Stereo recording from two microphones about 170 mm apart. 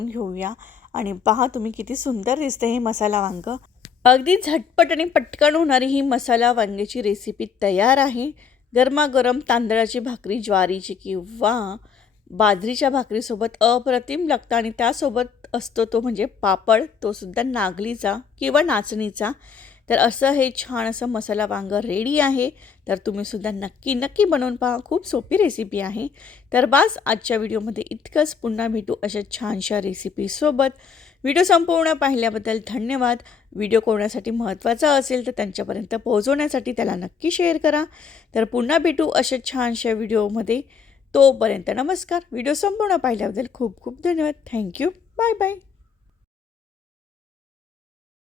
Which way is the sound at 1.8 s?
50° right (ahead or behind).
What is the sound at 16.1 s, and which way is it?
A woman's voice, 5° left (ahead or behind).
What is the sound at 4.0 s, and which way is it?
Speech, 5° left (ahead or behind).